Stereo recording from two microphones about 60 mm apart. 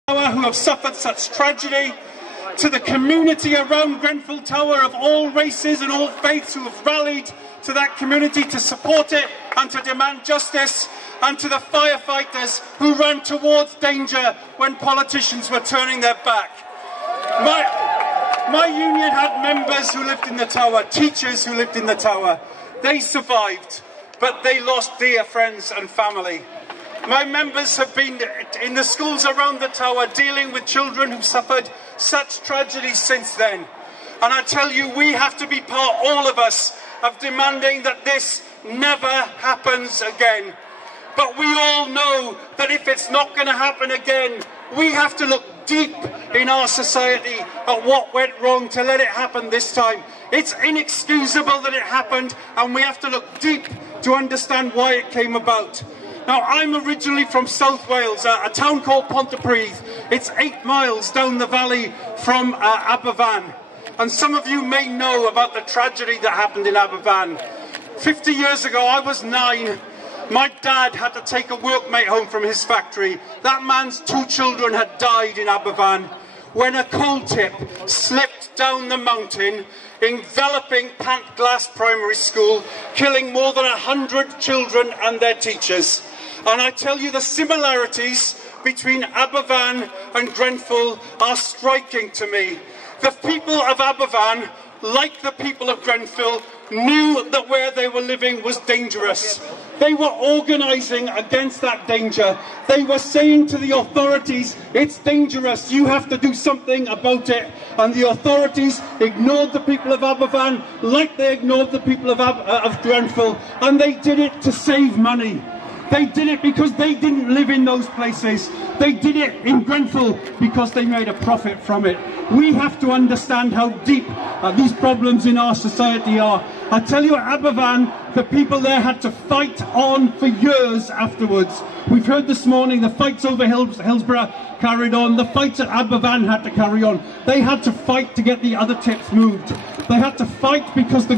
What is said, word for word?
who have suffered such tragedy, to the community around Grenfell Tower of all races and all faiths who have rallied to that community to support it and to demand justice, and to the firefighters who ran towards danger when politicians were turning their back. My, my union had members who lived in the tower, teachers who lived in the tower. They survived, but they lost dear friends and family. My members have been in the schools around the tower dealing with children who suffered such tragedy since then. And I tell you, we have to be part, all of us, of demanding that this never happens again. But we all know that if it's not going to happen again, we have to look deep in our society at what went wrong to let it happen this time. It's inexcusable that it happened, and we have to look deep to understand why it came about. Now, I'm originally from South Wales, a, a town called Pontypridd. It's eight miles down the valley from uh, Aberfan. And some of you may know about the tragedy that happened in Aberfan. Fifty years ago, I was nine. My dad had to take a workmate home from his factory. That man's two children had died in Aberfan when a coal tip slipped down the mountain, enveloping Pantglas Primary School, killing more than a hundred children and their teachers. And I tell you, the similarities between Aberfan and Grenfell are striking to me. The people of Aberfan, like the people of Grenfell, knew that where they were living was dangerous. They were organising against that danger. They were saying to the authorities, it's dangerous, you have to do something about it. And the authorities ignored the people of Aberfan like they ignored the people of, Ab uh, of Grenfell. And they did it to save money. They did it because they didn't live in those places. They did it in Grenfell because they made a profit from it. We have to understand how deep uh, these problems in our society are. I tell you, at Aberfan, the people there had to fight on for years afterwards. We've heard this morning the fights over Hills Hillsborough carried on. The fights at Aberfan had to carry on. They had to fight to get the other tips moved. They had to fight because the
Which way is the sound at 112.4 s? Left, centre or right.
Left.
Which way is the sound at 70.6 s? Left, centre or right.
Left.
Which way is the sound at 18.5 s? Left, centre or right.
Left.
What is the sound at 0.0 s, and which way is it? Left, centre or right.
A man's voice, centre.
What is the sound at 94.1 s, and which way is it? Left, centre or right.
A man's voice, left.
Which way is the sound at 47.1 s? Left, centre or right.
Centre.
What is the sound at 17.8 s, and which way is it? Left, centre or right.
Crowd, left.